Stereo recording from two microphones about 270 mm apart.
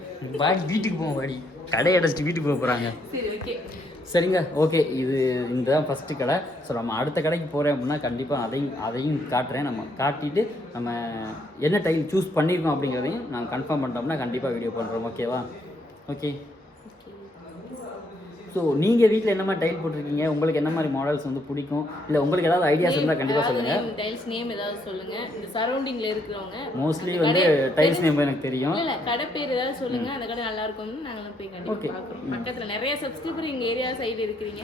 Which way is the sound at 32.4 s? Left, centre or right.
Centre.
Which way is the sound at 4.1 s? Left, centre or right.
Centre.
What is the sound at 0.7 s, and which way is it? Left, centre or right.
Speech, centre.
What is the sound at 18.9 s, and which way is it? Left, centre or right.
Speech, centre.